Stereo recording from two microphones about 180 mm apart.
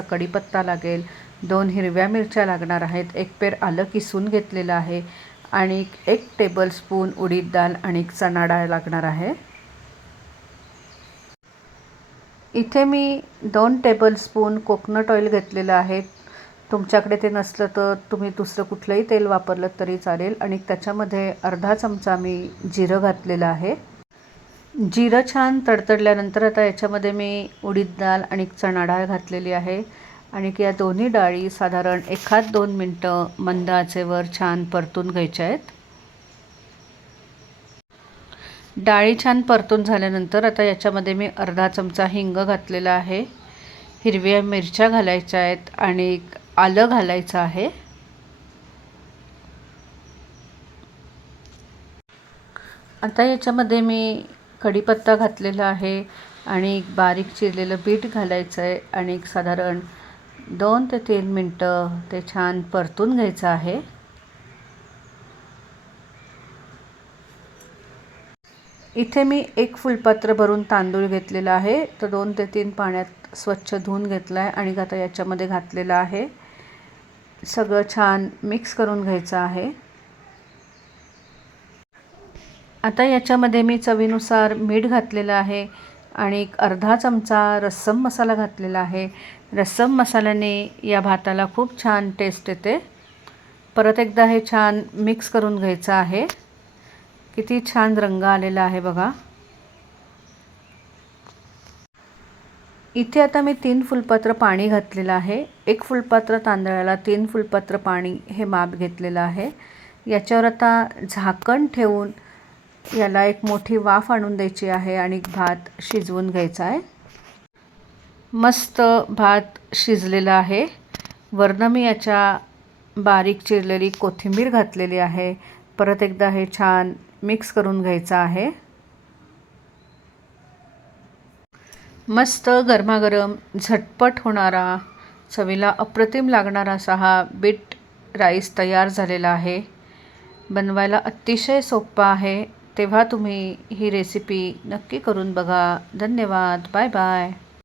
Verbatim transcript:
कढीपत्ता लागेल, दोन हिरव्या मिरच्या लागणार आहेत, एक पेर आलं किसून घेतलेलं आहे आणि एक टेबलस्पून उडीद डाळ आणि चणा डाळ लागणार आहे. इथे मी दोन टेबलस्पून कोकोनट ऑइल घेतलेलं आहे. तुमच्याकडे ते नसलं तर तुम्ही दुसरं कुठलंही तेल वापरलं तरी चालेल. आणि त्याच्यामध्ये अर्धा चमचा मी जिरं घातलेलं आहे. जिरं छान तडतडल्यानंतर आता याच्यामध्ये मी उडीद डाळ आणि चणा डाळ घातलेली आहे आणि या दोन्ही डाळी साधारण एखाद दोन मिनटं मंद आचेवर छान परतून घ्यायच्या आहेत. डाळी छान परतून झाल्यानंतर आता याच्यामध्ये मी अर्धा चमचा हिंग घातलेला आहे. हिरव्या मिरच्या घालायच्या आहेत आणि आलं घालायचं आहे. आता याच्यामध्ये मी कढीपत्ता घातलेला आहे आणि बारीक चिरलेलं बीट घालायचं आहे आणि साधारण दोन ते तीन मिनटं ते छान परतून घ्यायचं आहे. इथे मी एक फुलपात्र भरून तांदूळ घेतलेला आहे. तर दोन ते तीन पाण्यात स्वच्छ धुवून घेतला आहे आणि आता याच्यामध्ये घातलेलं आहे. सगळं छान मिक्स करून घ्यायचं आहे. आता याच्यामध्ये मी चवीनुसार मीठ घातलेलं आहे आणि अर्धा चमचा रस्सम मसाला घातलेला आहे. रस्सम मसाल्याने या भाताला खूप छान टेस्ट येते. परत एकदा हे छान मिक्स करून घ्यायचं आहे. किती छान रंग आलेला आहे बघा. इथे आता मी तीन फुलपात्र पाणी घातलेलं आहे. एक फुलपात्र तांदळाला तीन फुलपात्र पाणी हे माप घेतलेलं आहे. याच्यावर आता झाकण ठेवून याला एक मोठी वाफ आणून द्यायची आहे आणि भात शिजवून घ्यायचा आहे. मस्त भात शिजलेला आहे. वरनं मी याच्या बारीक चिरलेली कोथिंबीर घातलेली आहे. परत एकदा हे छान मिक्स करून घ्यायचं आहे. मस्त गरमागरम झटपट होणारा, चवीला अप्रतिम लागणारा असा हा बीट राईस तयार झालेला आहे. बनवायला अतिशय सोपा आहे. तेव्हा तुम्ही ही रेसिपी नक्की करून बघा. धन्यवाद. Bye bye.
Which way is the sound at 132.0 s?
5° left (ahead or behind).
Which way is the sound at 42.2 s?
Centre (ahead or behind).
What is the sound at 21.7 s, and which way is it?
A woman's voice, 15° right (ahead or behind).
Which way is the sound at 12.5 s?
15° right (ahead or behind).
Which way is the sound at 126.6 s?
15° right (ahead or behind).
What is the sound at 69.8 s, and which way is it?
Speech, 15° left (ahead or behind).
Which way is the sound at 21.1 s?
15° right (ahead or behind).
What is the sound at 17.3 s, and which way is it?
Speech, 10° left (ahead or behind).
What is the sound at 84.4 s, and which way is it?
A woman's voice, centre (ahead or behind).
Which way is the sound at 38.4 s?
5° right (ahead or behind).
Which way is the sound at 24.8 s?
Centre (ahead or behind).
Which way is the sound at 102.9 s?
5° right (ahead or behind).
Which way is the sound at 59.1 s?
5° right (ahead or behind).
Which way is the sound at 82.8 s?
5° right (ahead or behind).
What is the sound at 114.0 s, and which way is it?
A woman's voice, 5° right (ahead or behind).